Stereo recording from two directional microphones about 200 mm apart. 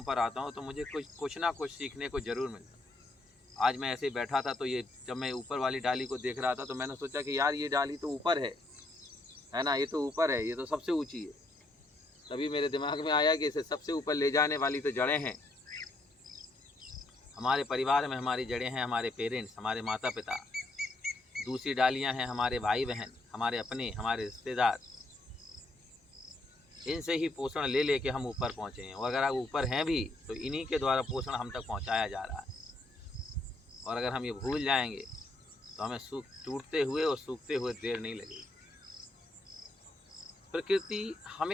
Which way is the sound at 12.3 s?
25° left (ahead or behind).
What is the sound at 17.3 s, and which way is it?
Speech, centre (ahead or behind).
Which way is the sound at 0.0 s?
Centre (ahead or behind).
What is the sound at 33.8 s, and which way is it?
Speech, 5° right (ahead or behind).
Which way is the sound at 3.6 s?
Centre (ahead or behind).